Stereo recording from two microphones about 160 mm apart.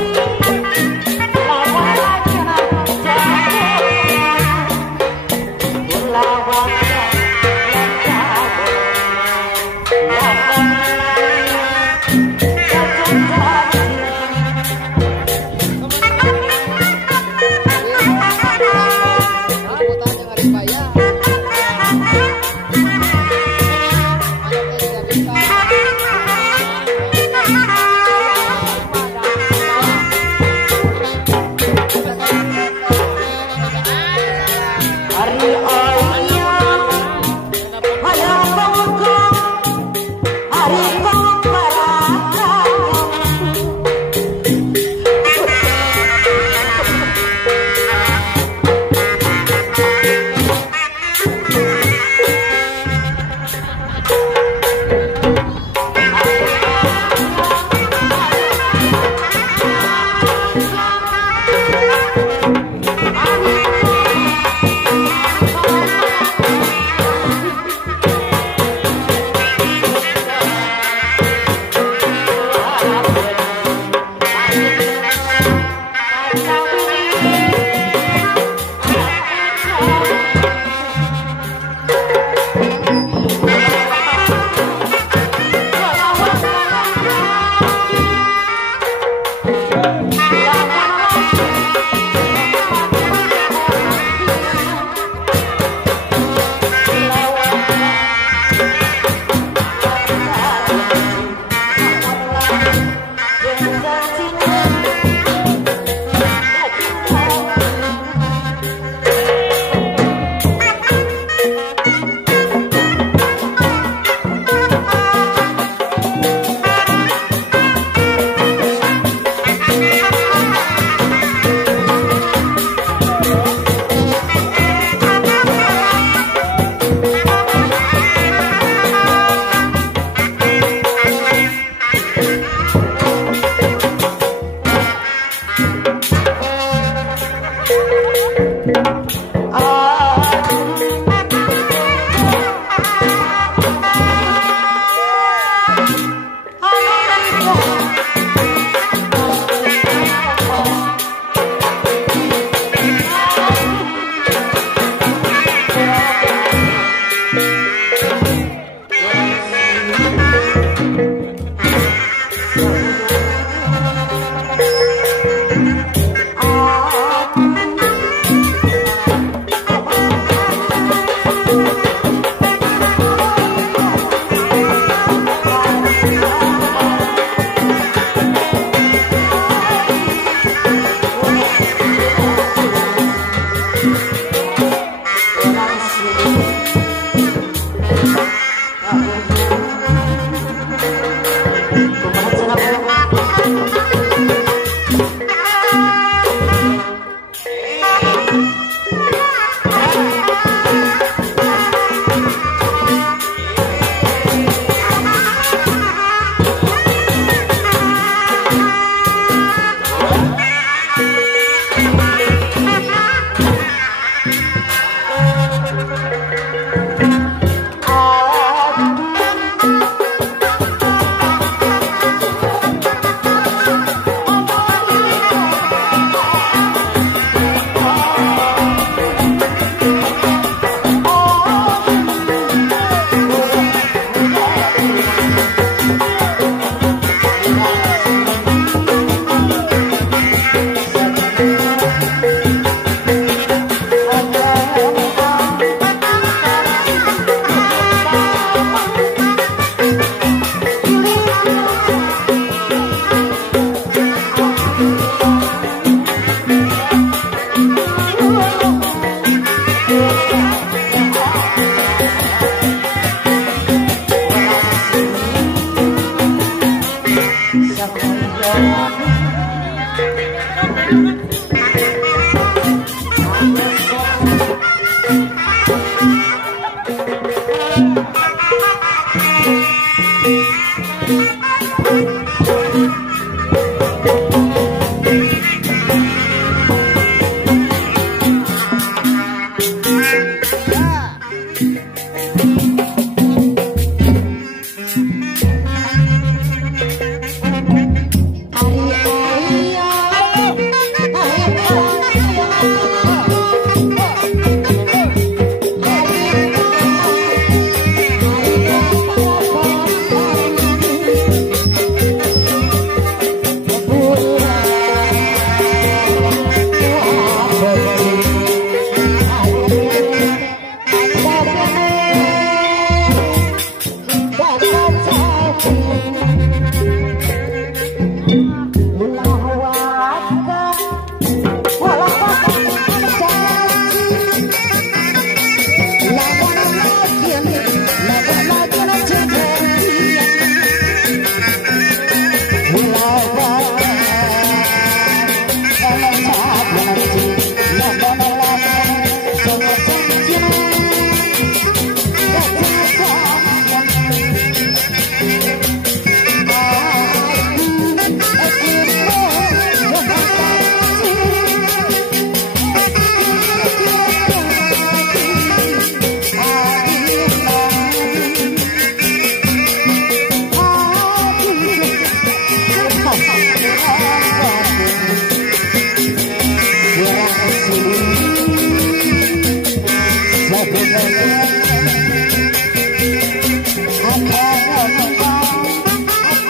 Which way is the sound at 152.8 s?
10° left (ahead or behind).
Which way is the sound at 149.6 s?
10° left (ahead or behind).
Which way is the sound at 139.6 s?
15° left (ahead or behind).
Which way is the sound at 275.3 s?
20° left (ahead or behind).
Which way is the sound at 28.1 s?
15° left (ahead or behind).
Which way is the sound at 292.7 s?
55° right (ahead or behind).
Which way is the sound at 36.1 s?
30° right (ahead or behind).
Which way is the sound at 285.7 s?
20° left (ahead or behind).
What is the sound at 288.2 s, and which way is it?
Music, 30° left (ahead or behind).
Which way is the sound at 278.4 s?
25° left (ahead or behind).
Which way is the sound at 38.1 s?
15° left (ahead or behind).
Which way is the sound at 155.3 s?
10° left (ahead or behind).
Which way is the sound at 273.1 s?
25° left (ahead or behind).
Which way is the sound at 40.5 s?
20° left (ahead or behind).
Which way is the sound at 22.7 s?
15° left (ahead or behind).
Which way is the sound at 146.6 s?
15° left (ahead or behind).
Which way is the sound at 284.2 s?
Centre (ahead or behind).